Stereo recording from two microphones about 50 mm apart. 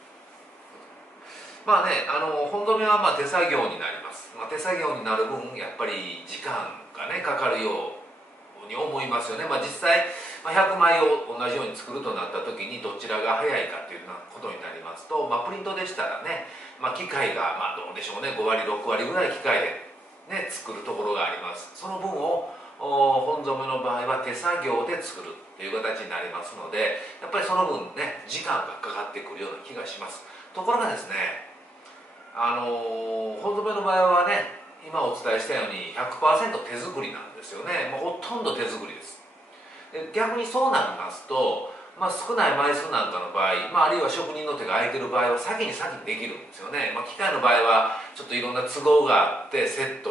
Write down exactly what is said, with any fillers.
まあね、あの本染めはまあ手作業になります。まあ、手作業になる分やっぱり時間がねかかるように思いますよね。まあ、実際、まあ、ひゃくまいを同じように作るとなった時にどちらが早いかということになりますと、まあ、プリントでしたらね、まあ、機械がまあどうでしょうね、ごわりろくわりぐらい機械で、ね、作るところがあります。その分を本染めの場合は手作業で作るという形になりますので、やっぱりその分ね時間がかかってくるような気がします。ところがですね、あのー、本染めの場合はね、今お伝えしたように ひゃくパーセント 手作りなんですよね。もうほとんど手作りです。で逆にそうなりますと、まあ、少ない枚数なんかの場合、まあ、あるいは職人の手が空いてる場合は先に先にできるんですよね。まあ、機械の場合はちょっといろんな都合があってセット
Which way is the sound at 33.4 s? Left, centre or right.
Centre.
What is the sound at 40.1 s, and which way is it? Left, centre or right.
A man's voice, centre.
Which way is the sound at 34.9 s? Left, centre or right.
Centre.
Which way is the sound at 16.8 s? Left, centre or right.
Centre.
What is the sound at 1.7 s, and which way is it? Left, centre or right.
A man's voice, centre.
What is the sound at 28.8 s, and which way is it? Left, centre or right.
A man's voice, centre.